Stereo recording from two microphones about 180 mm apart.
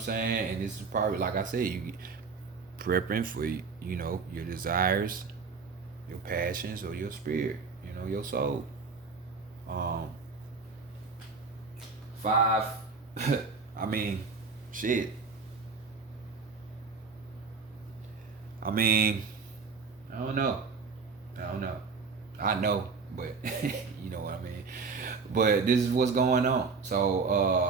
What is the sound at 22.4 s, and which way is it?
Speech, 55° right (ahead or behind).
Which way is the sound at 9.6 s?
55° right (ahead or behind).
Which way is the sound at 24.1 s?
45° right (ahead or behind).